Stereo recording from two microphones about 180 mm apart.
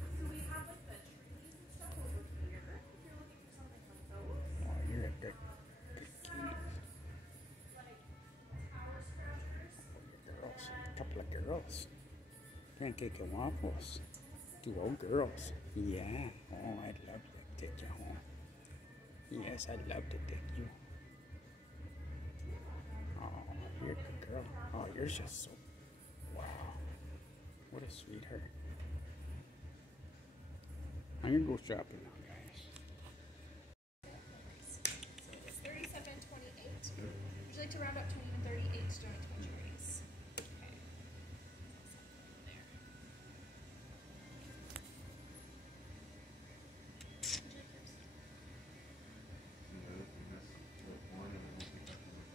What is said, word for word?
So we have like the trees and stuff over here. If you're looking for something like those. Oh, you're a dick. Girls, a couple of girls. Pancake and waffles. Two old girls. Yeah. Oh, I'd love to take you home. Yes, I'd love to take you. Oh, you're a good girl. Oh, you're just so... Wow. What a sweetheart. I'm gonna go shopping now, guys. So it's thirty-seven twenty-eight. Would you like to round up to even thirty-eight to donate to my charities? Okay. There.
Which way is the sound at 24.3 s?
35° left (ahead or behind).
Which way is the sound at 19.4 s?
35° left (ahead or behind).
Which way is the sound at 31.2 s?
25° left (ahead or behind).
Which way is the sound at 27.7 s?
35° left (ahead or behind).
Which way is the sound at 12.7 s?
35° left (ahead or behind).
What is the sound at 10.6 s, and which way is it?
Music, 35° left (ahead or behind).